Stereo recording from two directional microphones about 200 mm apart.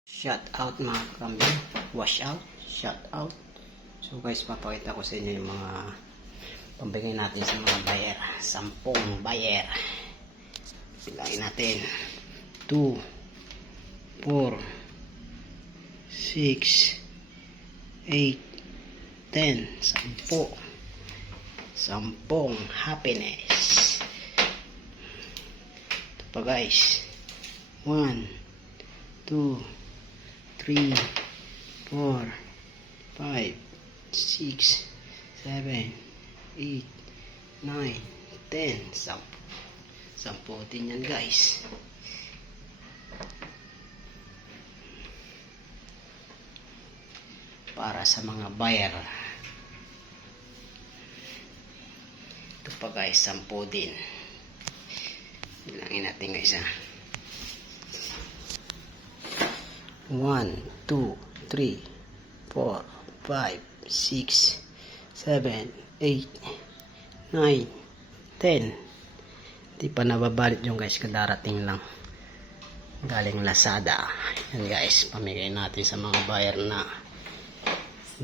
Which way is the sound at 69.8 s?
Centre (ahead or behind).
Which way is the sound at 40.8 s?
5° left (ahead or behind).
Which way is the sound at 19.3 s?
10° left (ahead or behind).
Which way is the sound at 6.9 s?
15° right (ahead or behind).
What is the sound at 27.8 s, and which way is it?
Speech, 15° left (ahead or behind).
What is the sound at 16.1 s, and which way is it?
Speech, 5° left (ahead or behind).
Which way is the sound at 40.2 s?
5° left (ahead or behind).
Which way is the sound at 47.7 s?
10° left (ahead or behind).